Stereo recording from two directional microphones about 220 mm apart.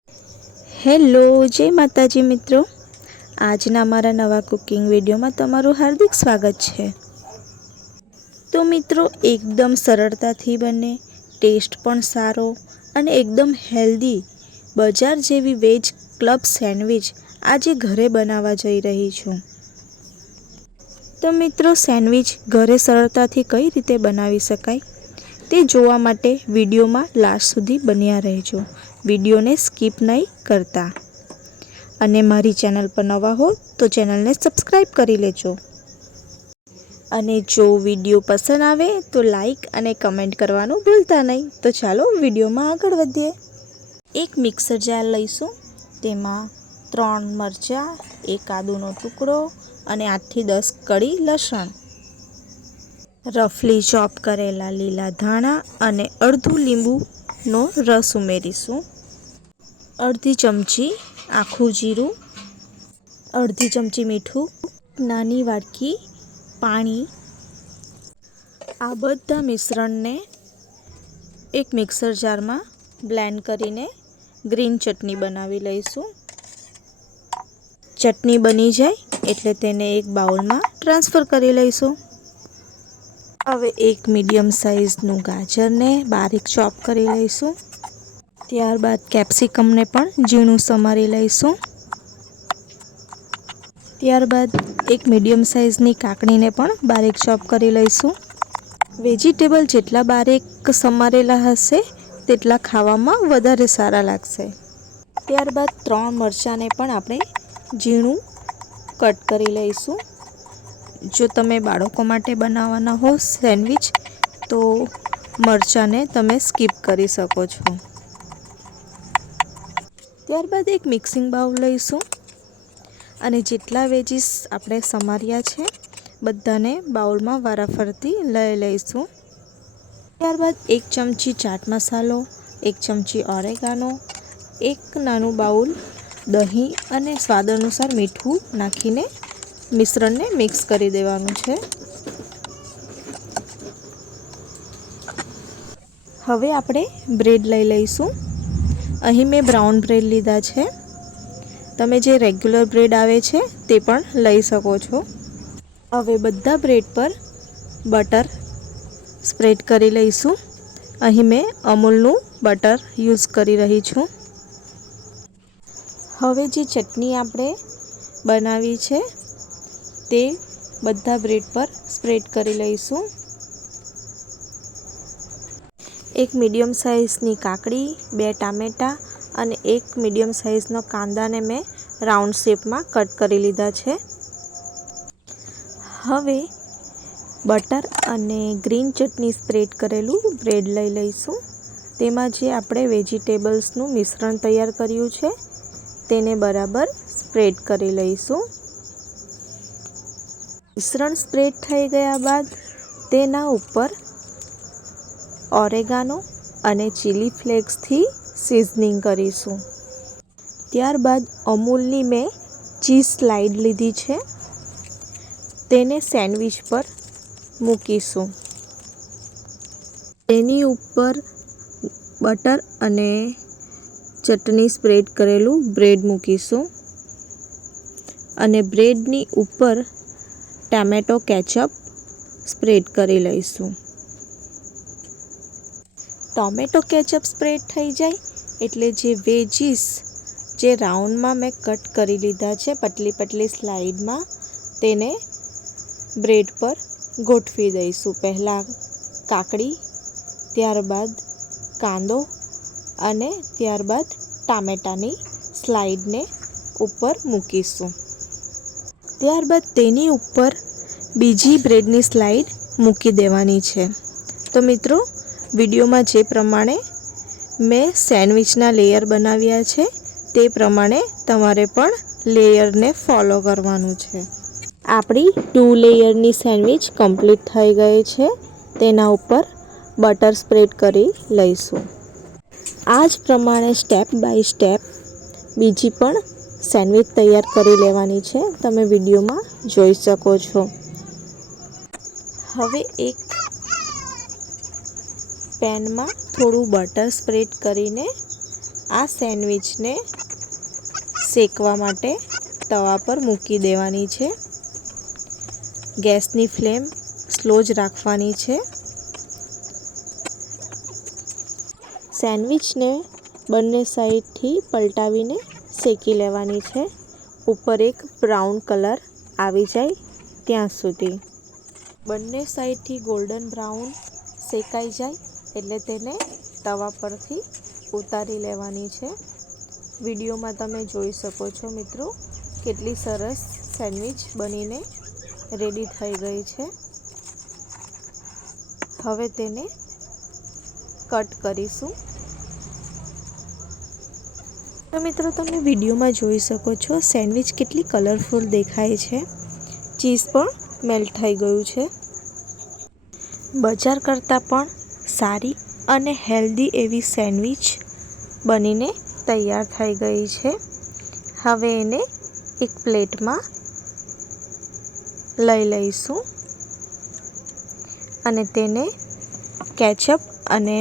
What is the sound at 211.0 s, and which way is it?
A woman's voice, 10° left (ahead or behind).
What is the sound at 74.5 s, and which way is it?
Speech, 65° left (ahead or behind).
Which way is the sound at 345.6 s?
35° left (ahead or behind).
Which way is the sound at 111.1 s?
40° left (ahead or behind).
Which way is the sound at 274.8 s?
10° left (ahead or behind).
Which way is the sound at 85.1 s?
50° left (ahead or behind).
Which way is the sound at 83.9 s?
60° left (ahead or behind).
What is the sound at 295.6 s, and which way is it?
Speech, 25° left (ahead or behind).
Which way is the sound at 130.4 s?
30° left (ahead or behind).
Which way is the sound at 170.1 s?
25° left (ahead or behind).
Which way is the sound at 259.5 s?
40° left (ahead or behind).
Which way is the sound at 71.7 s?
65° left (ahead or behind).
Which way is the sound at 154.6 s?
40° left (ahead or behind).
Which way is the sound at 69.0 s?
30° left (ahead or behind).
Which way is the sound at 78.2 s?
55° left (ahead or behind).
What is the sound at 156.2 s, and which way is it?
Speech, 40° left (ahead or behind).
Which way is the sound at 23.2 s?
45° left (ahead or behind).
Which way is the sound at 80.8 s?
65° left (ahead or behind).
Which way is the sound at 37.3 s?
35° left (ahead or behind).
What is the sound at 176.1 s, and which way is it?
Speech, centre (ahead or behind).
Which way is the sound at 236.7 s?
50° left (ahead or behind).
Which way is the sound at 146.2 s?
10° left (ahead or behind).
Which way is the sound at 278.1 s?
15° left (ahead or behind).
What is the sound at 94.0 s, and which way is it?
Speech, 40° left (ahead or behind).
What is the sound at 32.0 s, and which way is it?
A woman's voice, 40° left (ahead or behind).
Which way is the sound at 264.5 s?
40° left (ahead or behind).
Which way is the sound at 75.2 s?
30° left (ahead or behind).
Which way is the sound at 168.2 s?
30° left (ahead or behind).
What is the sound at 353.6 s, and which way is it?
A woman's voice, 20° left (ahead or behind).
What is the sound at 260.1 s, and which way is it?
Cricket, 45° left (ahead or behind).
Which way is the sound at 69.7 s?
35° left (ahead or behind).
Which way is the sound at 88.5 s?
30° left (ahead or behind).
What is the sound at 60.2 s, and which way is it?
Speech, 40° left (ahead or behind).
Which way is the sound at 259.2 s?
25° left (ahead or behind).